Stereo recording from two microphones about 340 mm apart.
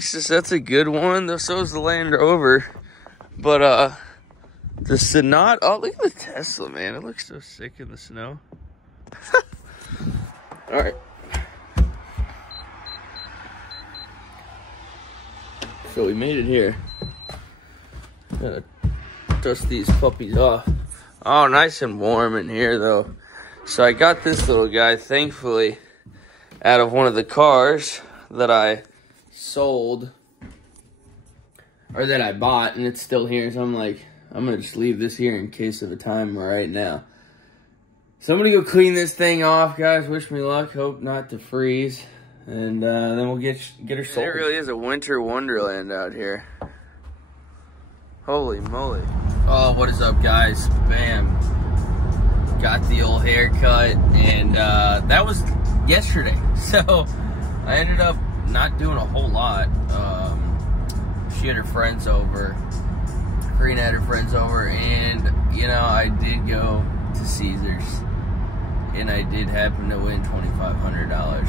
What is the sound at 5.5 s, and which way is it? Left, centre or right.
Speech, centre.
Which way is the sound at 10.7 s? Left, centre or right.
Centre.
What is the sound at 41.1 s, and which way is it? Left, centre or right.
Speech, centre.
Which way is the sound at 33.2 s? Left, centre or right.
Left.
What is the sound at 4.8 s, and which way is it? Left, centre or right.
Speech, left.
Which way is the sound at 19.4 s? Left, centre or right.
Centre.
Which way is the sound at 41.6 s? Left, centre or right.
Centre.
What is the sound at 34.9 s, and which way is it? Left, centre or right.
Speech, centre.